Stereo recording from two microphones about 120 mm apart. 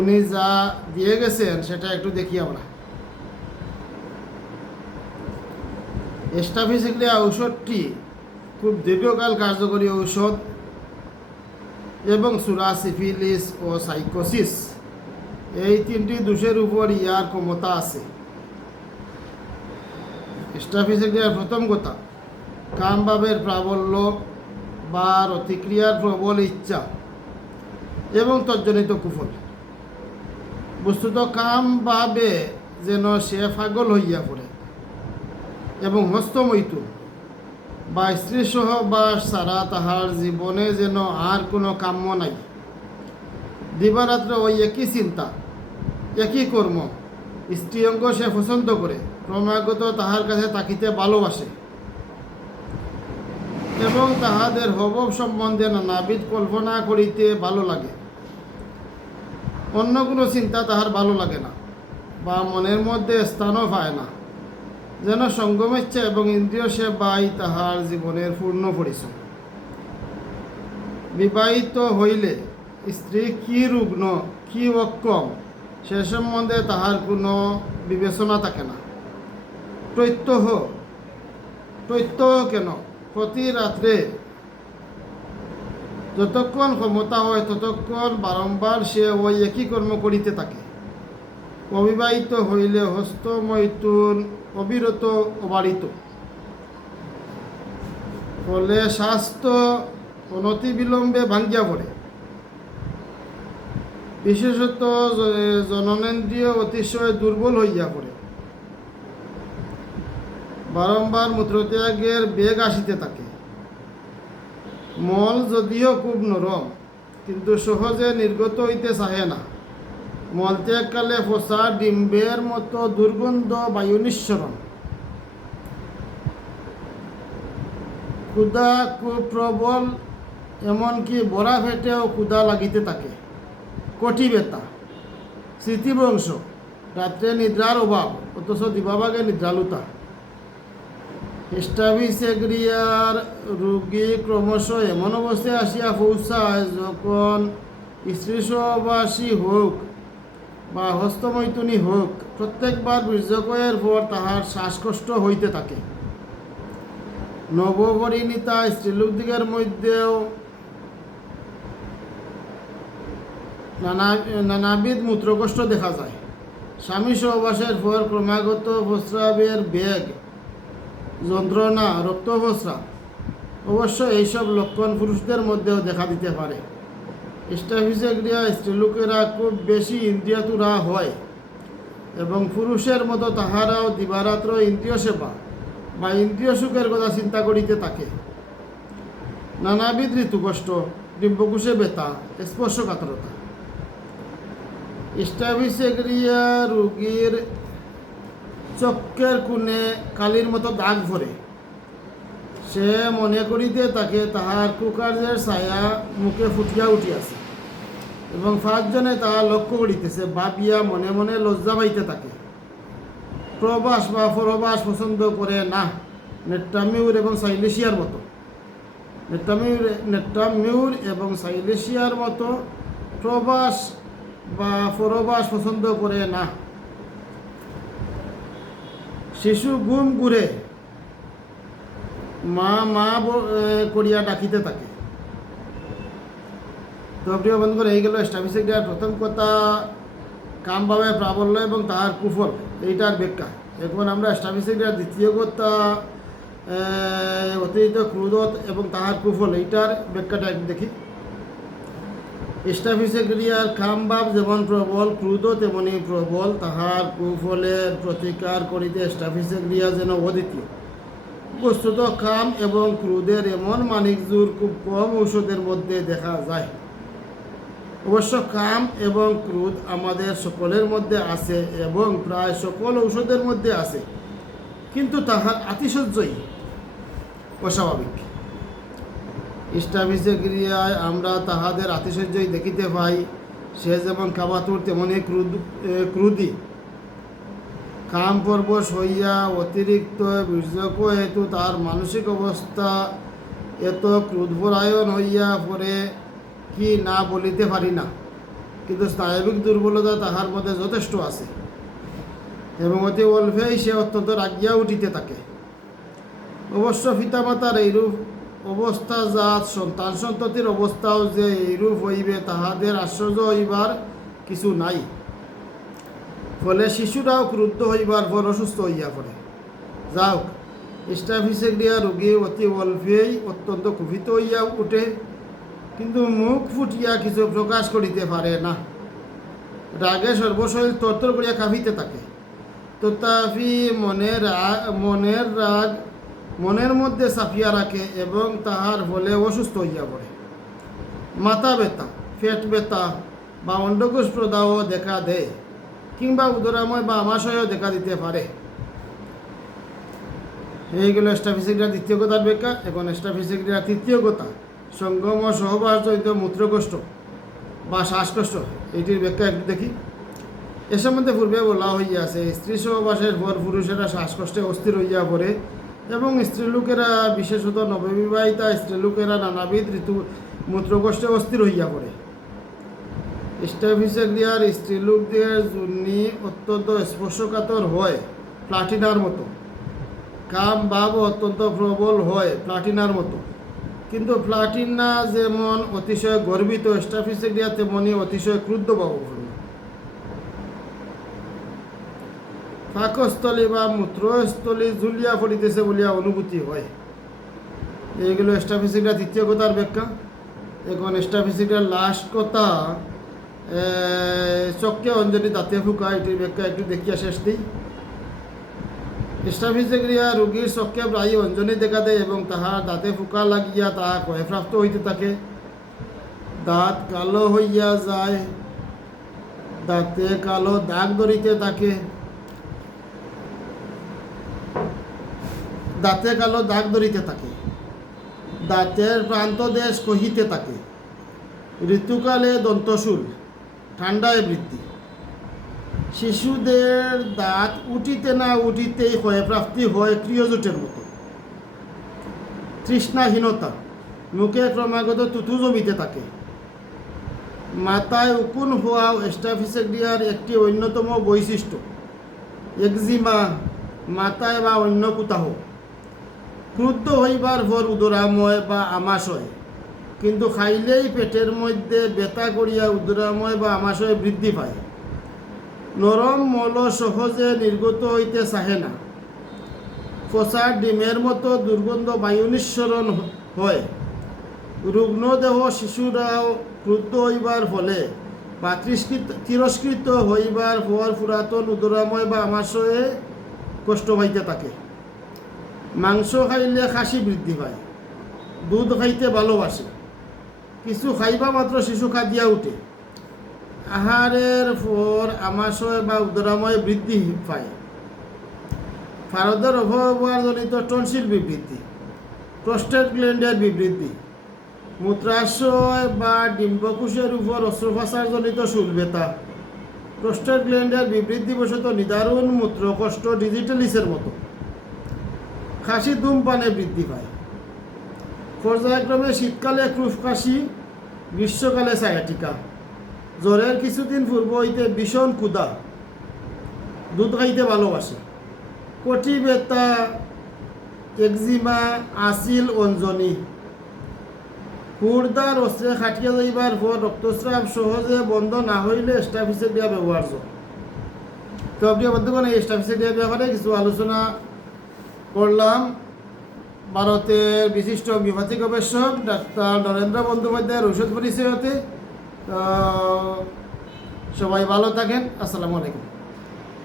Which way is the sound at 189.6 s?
10° left (ahead or behind).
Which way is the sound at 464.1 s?
20° left (ahead or behind).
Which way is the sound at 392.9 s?
15° left (ahead or behind).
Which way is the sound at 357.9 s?
15° left (ahead or behind).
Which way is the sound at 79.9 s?
10° left (ahead or behind).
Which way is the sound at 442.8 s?
20° left (ahead or behind).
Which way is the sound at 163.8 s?
10° left (ahead or behind).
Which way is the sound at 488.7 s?
20° left (ahead or behind).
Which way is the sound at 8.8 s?
10° left (ahead or behind).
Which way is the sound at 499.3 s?
20° left (ahead or behind).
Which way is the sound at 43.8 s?
10° left (ahead or behind).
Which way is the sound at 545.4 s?
15° left (ahead or behind).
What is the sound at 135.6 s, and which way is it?
A man's voice, 15° left (ahead or behind).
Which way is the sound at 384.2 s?
15° left (ahead or behind).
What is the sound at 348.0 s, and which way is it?
A man's voice, 15° left (ahead or behind).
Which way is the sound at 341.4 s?
15° left (ahead or behind).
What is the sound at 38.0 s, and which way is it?
A man's voice, 10° left (ahead or behind).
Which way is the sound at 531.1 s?
15° left (ahead or behind).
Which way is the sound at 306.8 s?
20° left (ahead or behind).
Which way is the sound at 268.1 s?
15° left (ahead or behind).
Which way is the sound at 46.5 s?
10° left (ahead or behind).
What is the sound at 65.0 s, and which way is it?
A man's voice, 10° left (ahead or behind).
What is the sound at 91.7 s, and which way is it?
A man's voice, 10° left (ahead or behind).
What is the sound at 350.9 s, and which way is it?
A man's voice, 15° left (ahead or behind).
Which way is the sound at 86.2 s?
10° left (ahead or behind).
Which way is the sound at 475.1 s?
20° left (ahead or behind).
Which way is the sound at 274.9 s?
15° left (ahead or behind).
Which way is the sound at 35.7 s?
10° left (ahead or behind).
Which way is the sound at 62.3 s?
10° left (ahead or behind).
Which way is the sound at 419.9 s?
15° left (ahead or behind).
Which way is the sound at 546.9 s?
15° left (ahead or behind).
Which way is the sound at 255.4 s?
15° left (ahead or behind).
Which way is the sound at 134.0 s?
15° left (ahead or behind).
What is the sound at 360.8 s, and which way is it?
A man's voice, 15° left (ahead or behind).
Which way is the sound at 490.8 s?
20° left (ahead or behind).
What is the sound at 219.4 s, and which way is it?
A man's voice, 15° left (ahead or behind).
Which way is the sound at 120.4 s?
10° left (ahead or behind).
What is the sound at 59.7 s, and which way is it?
A man's voice, 10° left (ahead or behind).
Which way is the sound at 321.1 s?
15° left (ahead or behind).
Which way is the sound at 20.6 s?
10° left (ahead or behind).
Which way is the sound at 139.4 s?
10° left (ahead or behind).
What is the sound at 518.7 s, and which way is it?
A man's voice, 20° left (ahead or behind).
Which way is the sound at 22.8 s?
10° left (ahead or behind).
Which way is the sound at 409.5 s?
15° left (ahead or behind).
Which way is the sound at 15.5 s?
10° left (ahead or behind).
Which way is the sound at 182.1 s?
15° left (ahead or behind).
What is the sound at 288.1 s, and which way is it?
Speech, 20° left (ahead or behind).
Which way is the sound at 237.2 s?
15° left (ahead or behind).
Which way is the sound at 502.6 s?
20° left (ahead or behind).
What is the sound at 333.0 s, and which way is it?
A man's voice, 15° left (ahead or behind).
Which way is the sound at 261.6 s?
15° left (ahead or behind).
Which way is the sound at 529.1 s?
20° left (ahead or behind).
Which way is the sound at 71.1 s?
10° left (ahead or behind).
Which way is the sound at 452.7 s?
20° left (ahead or behind).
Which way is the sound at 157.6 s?
15° left (ahead or behind).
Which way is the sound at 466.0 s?
20° left (ahead or behind).